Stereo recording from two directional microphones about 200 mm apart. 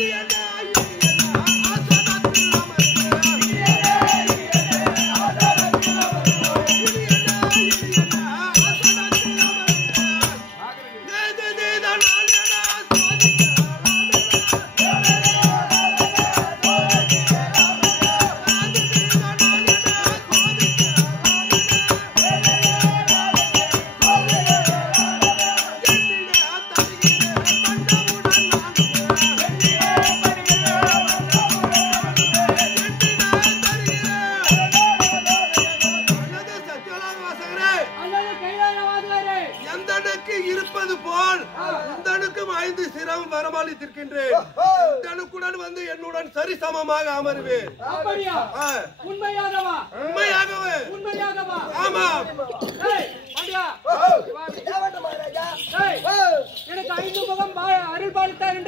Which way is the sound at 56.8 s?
15° right (ahead or behind).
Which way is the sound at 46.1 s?
Centre (ahead or behind).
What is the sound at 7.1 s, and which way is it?
Music, centre (ahead or behind).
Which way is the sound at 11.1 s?
Centre (ahead or behind).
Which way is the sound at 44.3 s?
15° left (ahead or behind).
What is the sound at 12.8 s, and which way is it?
Music, centre (ahead or behind).